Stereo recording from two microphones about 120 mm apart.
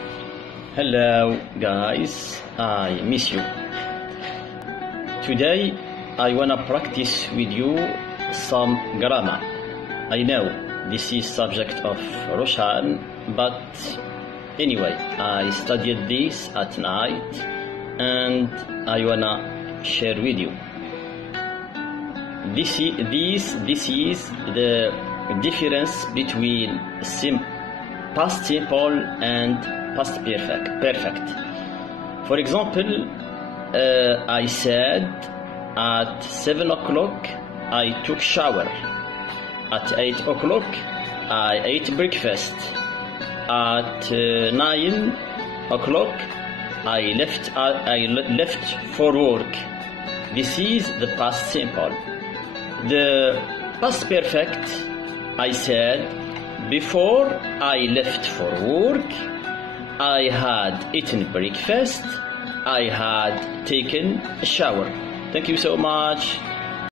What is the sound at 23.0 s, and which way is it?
Speech, 90° left.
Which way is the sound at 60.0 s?
Centre (ahead or behind).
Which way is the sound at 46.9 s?
Centre (ahead or behind).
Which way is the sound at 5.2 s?
Centre (ahead or behind).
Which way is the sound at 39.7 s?
Centre (ahead or behind).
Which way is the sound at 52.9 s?
Centre (ahead or behind).